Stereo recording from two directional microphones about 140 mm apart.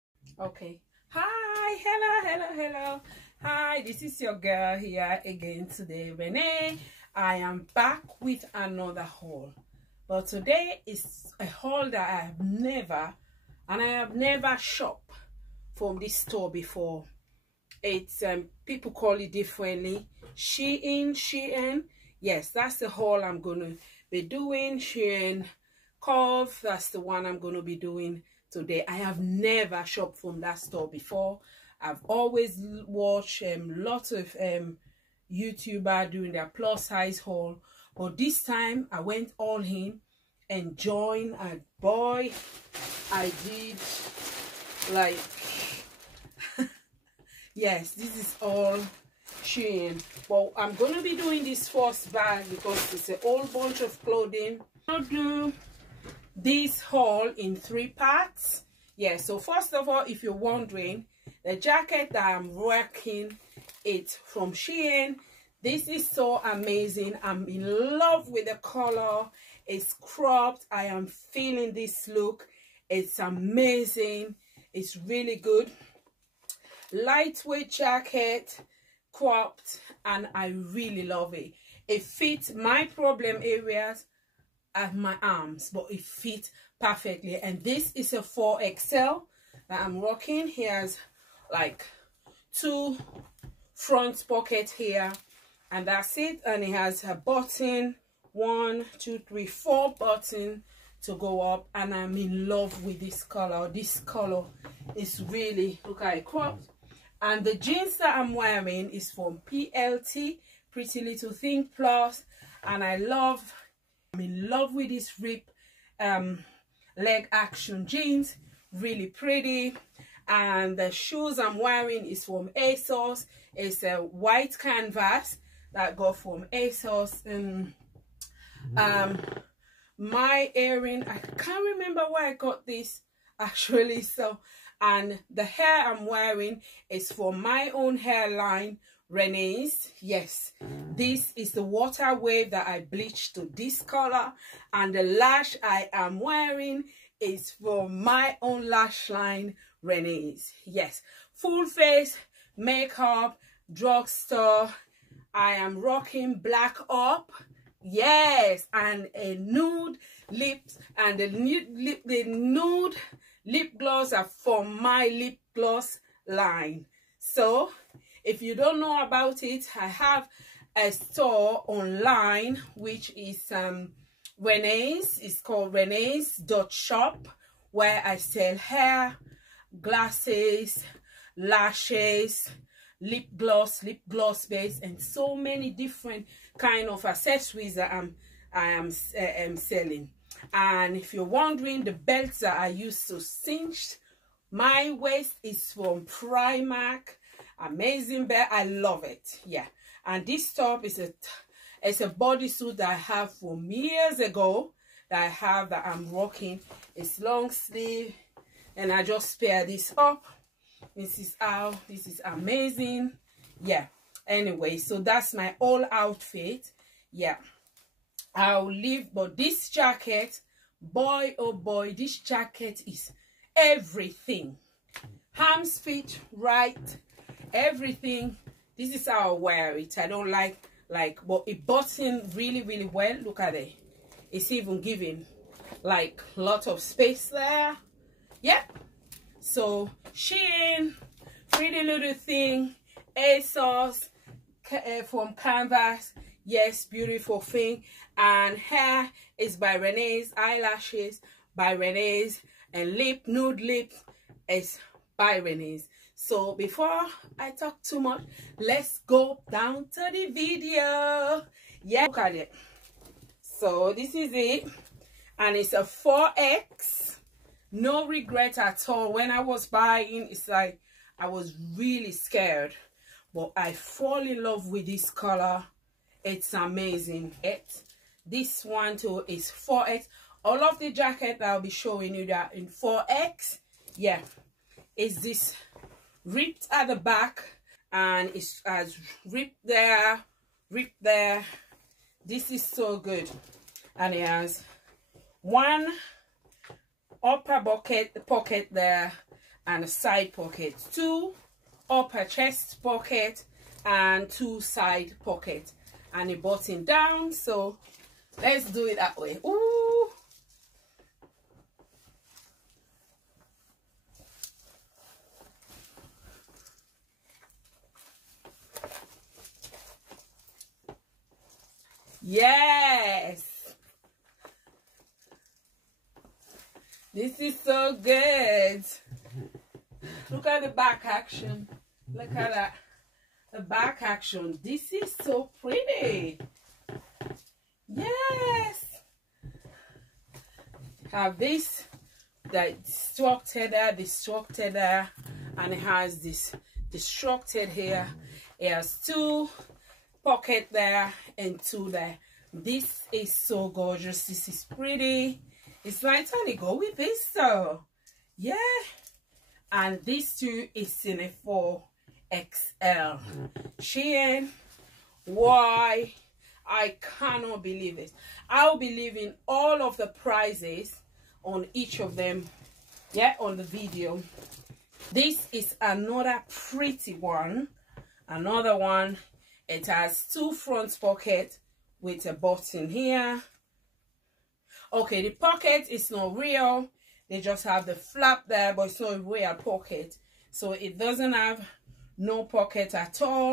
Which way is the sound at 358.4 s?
20° right (ahead or behind).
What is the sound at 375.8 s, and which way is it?
Speech, 25° right (ahead or behind).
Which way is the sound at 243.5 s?
25° right (ahead or behind).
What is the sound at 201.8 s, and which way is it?
Speech, 20° right (ahead or behind).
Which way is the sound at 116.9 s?
20° right (ahead or behind).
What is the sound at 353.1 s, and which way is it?
Speech, 25° right (ahead or behind).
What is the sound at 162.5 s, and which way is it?
A woman's voice, 25° right (ahead or behind).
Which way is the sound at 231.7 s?
25° right (ahead or behind).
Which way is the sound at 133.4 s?
25° right (ahead or behind).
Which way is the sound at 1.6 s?
25° right (ahead or behind).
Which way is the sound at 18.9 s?
20° right (ahead or behind).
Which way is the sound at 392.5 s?
25° right (ahead or behind).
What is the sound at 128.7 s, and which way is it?
Speech, 25° right (ahead or behind).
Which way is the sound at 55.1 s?
20° right (ahead or behind).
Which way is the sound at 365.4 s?
25° right (ahead or behind).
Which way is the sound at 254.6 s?
25° right (ahead or behind).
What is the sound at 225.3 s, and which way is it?
Speech, 25° right (ahead or behind).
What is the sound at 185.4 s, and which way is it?
Speech, 25° right (ahead or behind).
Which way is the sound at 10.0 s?
25° right (ahead or behind).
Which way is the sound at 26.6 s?
25° right (ahead or behind).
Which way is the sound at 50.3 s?
5° right (ahead or behind).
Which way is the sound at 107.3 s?
25° right (ahead or behind).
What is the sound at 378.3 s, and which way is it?
Speech, 15° right (ahead or behind).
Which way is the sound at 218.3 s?
20° right (ahead or behind).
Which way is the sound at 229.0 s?
20° right (ahead or behind).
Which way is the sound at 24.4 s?
25° right (ahead or behind).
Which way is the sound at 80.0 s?
25° right (ahead or behind).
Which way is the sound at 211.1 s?
20° right (ahead or behind).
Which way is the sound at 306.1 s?
20° right (ahead or behind).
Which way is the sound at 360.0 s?
25° right (ahead or behind).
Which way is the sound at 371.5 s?
20° right (ahead or behind).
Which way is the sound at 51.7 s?
40° right (ahead or behind).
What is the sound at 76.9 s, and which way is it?
Speech, 25° right (ahead or behind).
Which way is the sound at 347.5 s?
25° right (ahead or behind).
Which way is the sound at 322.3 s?
25° right (ahead or behind).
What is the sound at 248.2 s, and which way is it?
Speech, 25° right (ahead or behind).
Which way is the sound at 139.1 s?
20° right (ahead or behind).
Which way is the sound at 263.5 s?
25° right (ahead or behind).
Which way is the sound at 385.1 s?
25° right (ahead or behind).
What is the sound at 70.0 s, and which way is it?
Speech, 20° right (ahead or behind).